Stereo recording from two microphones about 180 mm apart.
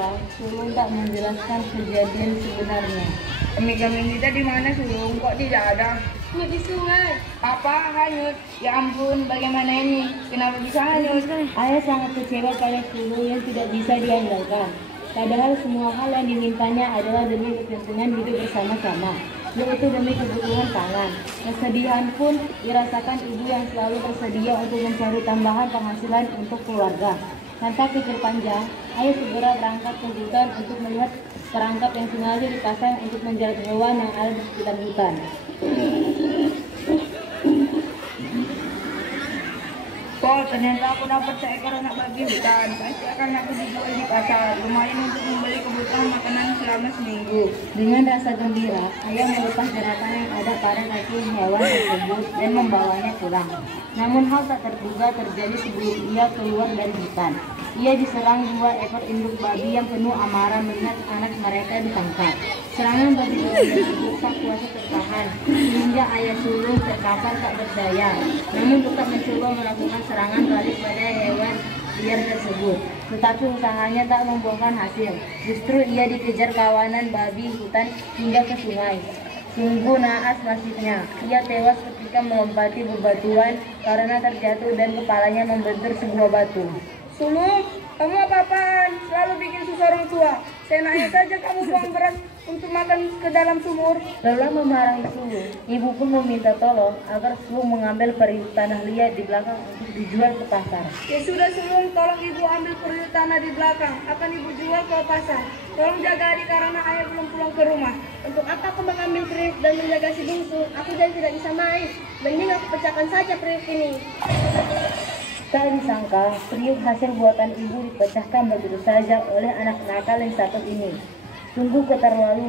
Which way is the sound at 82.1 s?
55° left (ahead or behind).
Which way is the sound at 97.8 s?
50° left (ahead or behind).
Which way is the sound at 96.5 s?
55° left (ahead or behind).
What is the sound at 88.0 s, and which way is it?
A woman's voice, 45° left (ahead or behind).